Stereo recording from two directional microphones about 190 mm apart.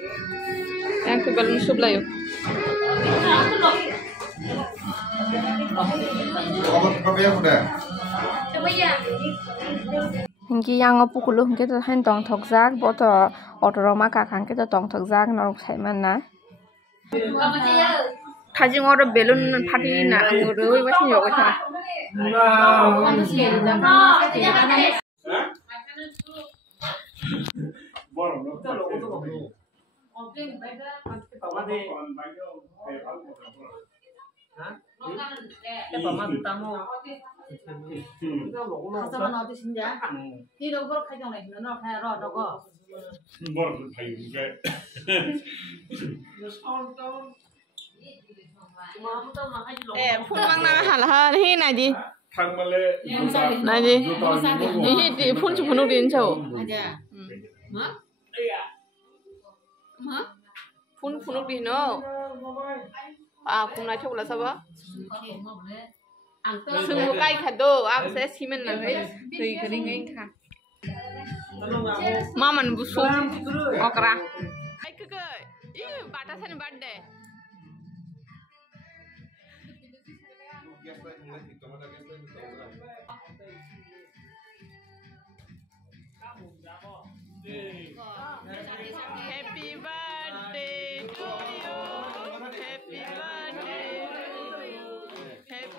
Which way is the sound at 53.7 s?
5° right (ahead or behind).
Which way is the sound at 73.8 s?
15° right (ahead or behind).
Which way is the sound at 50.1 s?
65° right (ahead or behind).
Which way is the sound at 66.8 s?
5° right (ahead or behind).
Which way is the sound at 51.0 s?
40° right (ahead or behind).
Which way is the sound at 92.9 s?
5° right (ahead or behind).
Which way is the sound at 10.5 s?
20° left (ahead or behind).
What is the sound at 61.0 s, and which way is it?
A woman's voice, 5° right (ahead or behind).